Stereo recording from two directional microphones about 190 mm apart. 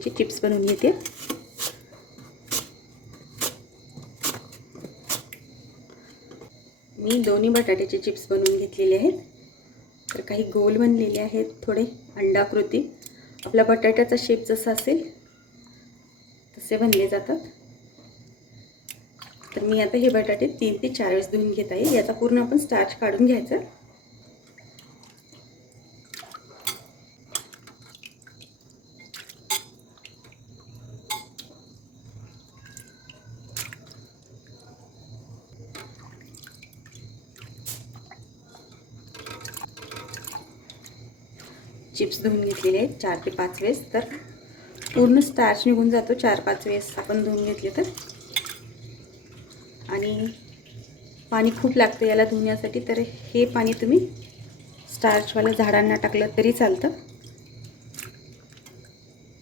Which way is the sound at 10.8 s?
50° left (ahead or behind).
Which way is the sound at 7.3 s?
50° left (ahead or behind).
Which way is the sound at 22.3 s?
50° left (ahead or behind).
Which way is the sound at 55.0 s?
50° left (ahead or behind).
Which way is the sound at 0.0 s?
45° left (ahead or behind).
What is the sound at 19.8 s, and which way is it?
Speech, 50° left (ahead or behind).